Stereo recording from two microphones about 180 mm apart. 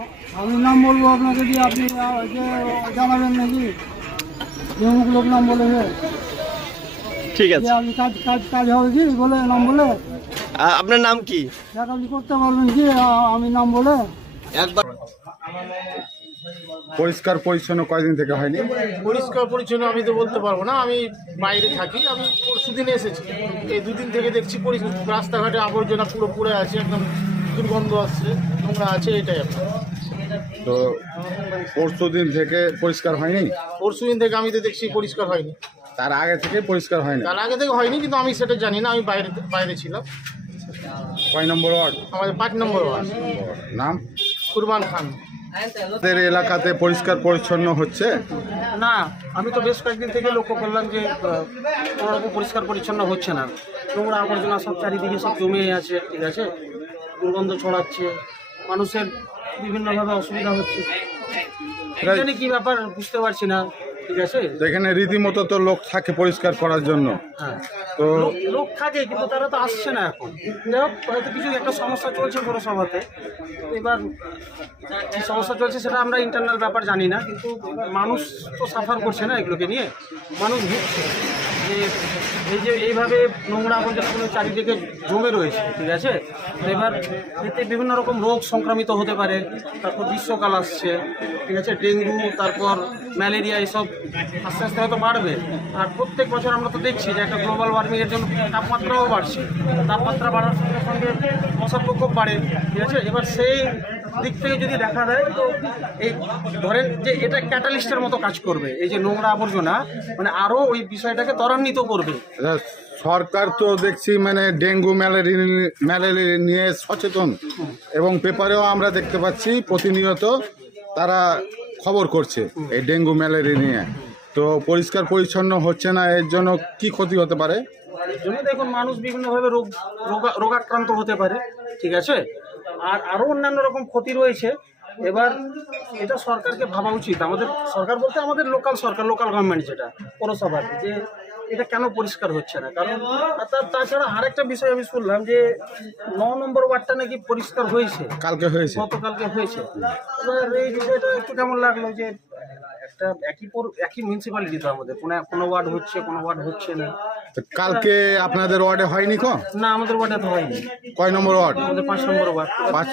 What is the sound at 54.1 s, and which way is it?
Speech, 10° right (ahead or behind).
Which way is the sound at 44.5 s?
Centre (ahead or behind).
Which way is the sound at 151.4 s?
5° left (ahead or behind).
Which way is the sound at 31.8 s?
20° right (ahead or behind).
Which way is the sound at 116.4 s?
25° right (ahead or behind).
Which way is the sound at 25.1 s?
5° right (ahead or behind).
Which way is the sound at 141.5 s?
5° left (ahead or behind).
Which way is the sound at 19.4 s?
5° right (ahead or behind).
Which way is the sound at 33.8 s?
5° left (ahead or behind).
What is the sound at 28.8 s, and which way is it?
A man's voice, 5° right (ahead or behind).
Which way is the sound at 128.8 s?
Centre (ahead or behind).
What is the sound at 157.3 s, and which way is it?
A man's voice, 20° right (ahead or behind).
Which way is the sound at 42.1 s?
Centre (ahead or behind).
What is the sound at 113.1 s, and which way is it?
Speech, 15° right (ahead or behind).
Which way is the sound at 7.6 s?
25° left (ahead or behind).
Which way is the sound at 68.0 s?
10° right (ahead or behind).